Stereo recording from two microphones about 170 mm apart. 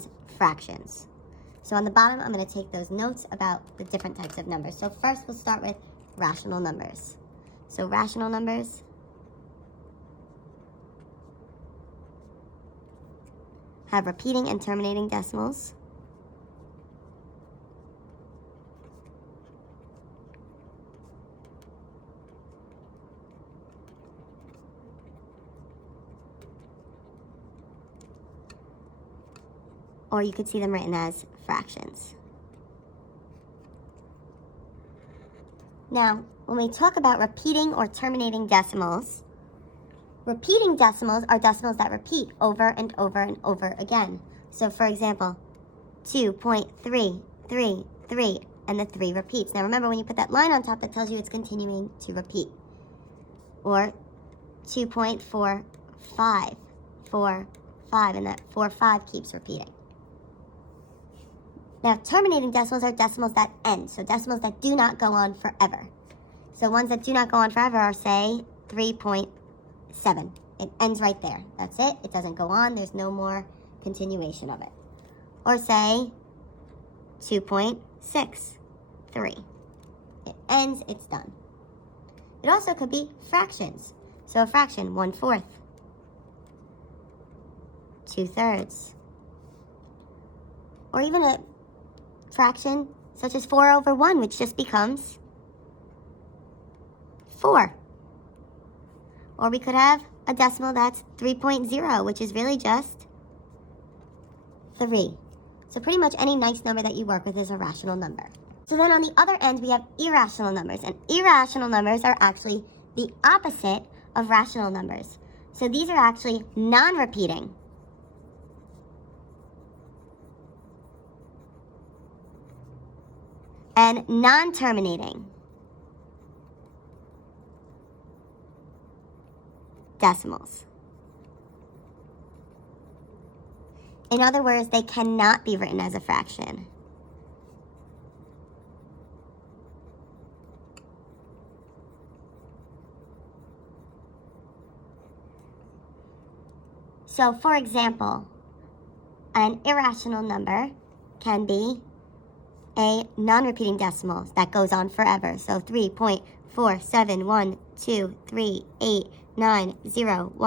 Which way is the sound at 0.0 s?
20° left (ahead or behind).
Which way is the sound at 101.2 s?
5° left (ahead or behind).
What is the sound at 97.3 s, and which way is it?
A woman's voice, 5° left (ahead or behind).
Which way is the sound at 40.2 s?
25° left (ahead or behind).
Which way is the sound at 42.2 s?
15° left (ahead or behind).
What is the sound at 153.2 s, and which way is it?
A woman's voice, 20° left (ahead or behind).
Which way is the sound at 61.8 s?
25° left (ahead or behind).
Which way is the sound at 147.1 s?
10° left (ahead or behind).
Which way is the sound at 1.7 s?
20° left (ahead or behind).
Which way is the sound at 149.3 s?
10° left (ahead or behind).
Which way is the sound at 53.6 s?
10° left (ahead or behind).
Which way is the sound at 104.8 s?
25° left (ahead or behind).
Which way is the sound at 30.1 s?
10° left (ahead or behind).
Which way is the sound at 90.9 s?
25° left (ahead or behind).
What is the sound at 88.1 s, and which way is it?
Speech, 15° left (ahead or behind).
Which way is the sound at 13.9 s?
20° left (ahead or behind).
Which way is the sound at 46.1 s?
10° left (ahead or behind).